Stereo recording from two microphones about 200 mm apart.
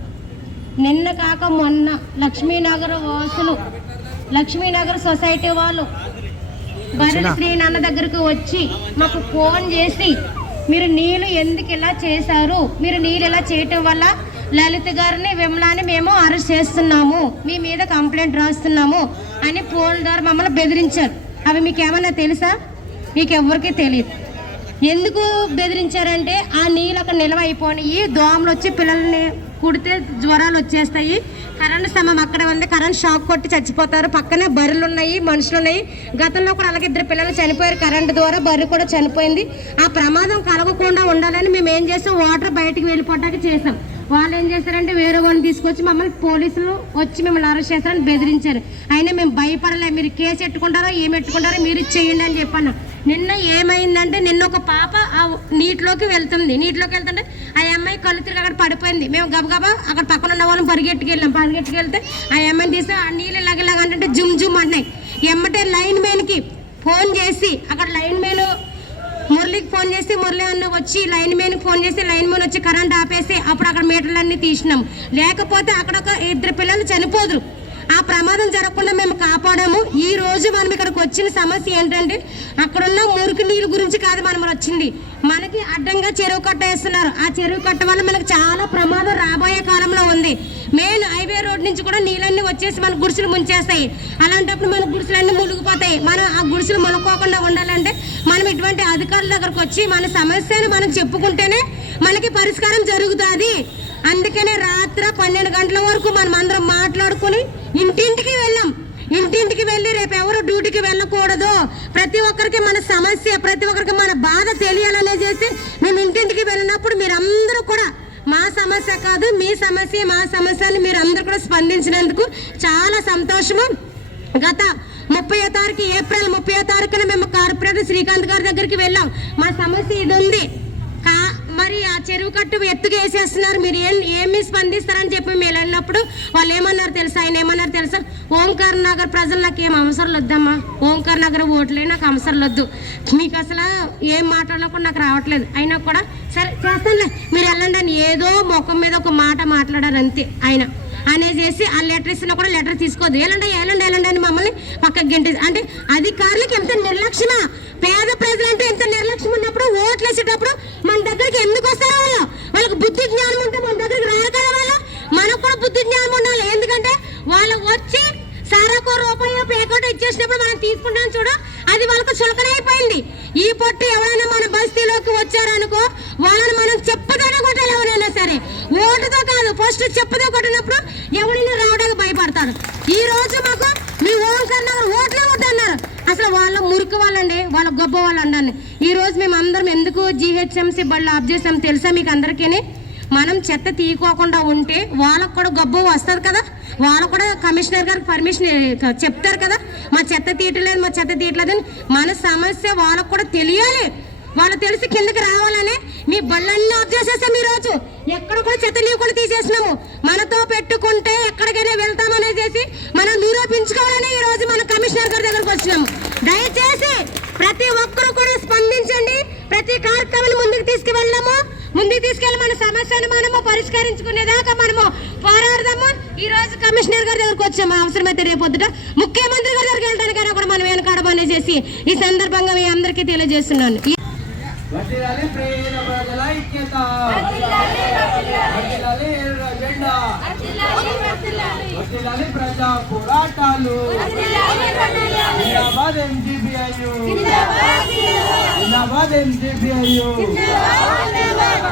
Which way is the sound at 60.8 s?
55° left (ahead or behind).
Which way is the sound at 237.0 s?
5° left (ahead or behind).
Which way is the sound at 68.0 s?
45° left (ahead or behind).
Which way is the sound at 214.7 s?
50° left (ahead or behind).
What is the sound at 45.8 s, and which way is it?
A woman's voice, 50° left (ahead or behind).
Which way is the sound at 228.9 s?
45° left (ahead or behind).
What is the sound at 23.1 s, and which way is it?
A woman's voice, 45° left (ahead or behind).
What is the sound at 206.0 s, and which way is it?
Speech, 55° left (ahead or behind).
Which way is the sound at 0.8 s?
30° left (ahead or behind).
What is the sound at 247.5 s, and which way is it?
Speech, 40° left (ahead or behind).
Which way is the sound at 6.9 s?
35° left (ahead or behind).